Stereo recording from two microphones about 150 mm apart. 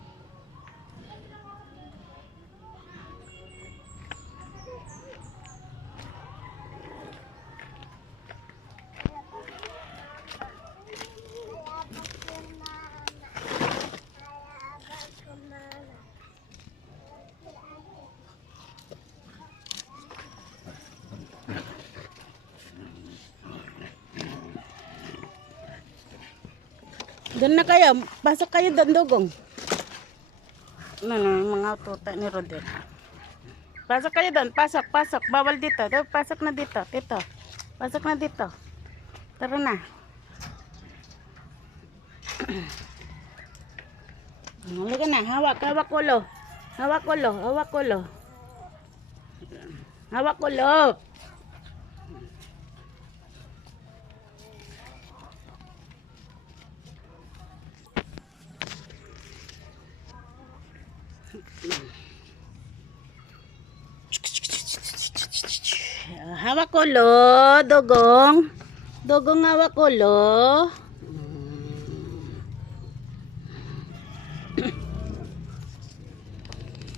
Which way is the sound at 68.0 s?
20° right (ahead or behind).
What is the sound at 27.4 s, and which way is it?
Speech, 90° right.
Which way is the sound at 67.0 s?
Centre (ahead or behind).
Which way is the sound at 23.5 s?
45° left (ahead or behind).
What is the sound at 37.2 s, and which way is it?
Dog, 55° left (ahead or behind).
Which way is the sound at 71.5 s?
25° left (ahead or behind).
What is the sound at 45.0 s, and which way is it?
Speech, 45° right (ahead or behind).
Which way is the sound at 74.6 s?
25° left (ahead or behind).